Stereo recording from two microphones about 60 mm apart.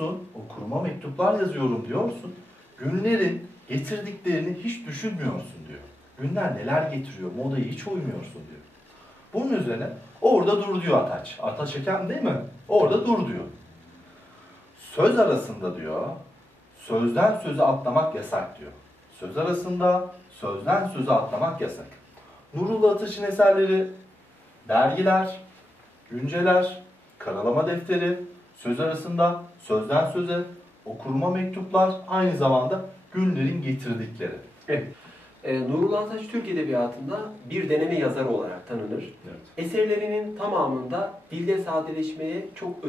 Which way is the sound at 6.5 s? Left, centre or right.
Left.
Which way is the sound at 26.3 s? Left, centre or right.
Left.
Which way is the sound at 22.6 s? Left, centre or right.
Left.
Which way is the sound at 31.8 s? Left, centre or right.
Left.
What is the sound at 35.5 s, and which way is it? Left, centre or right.
Speech, right.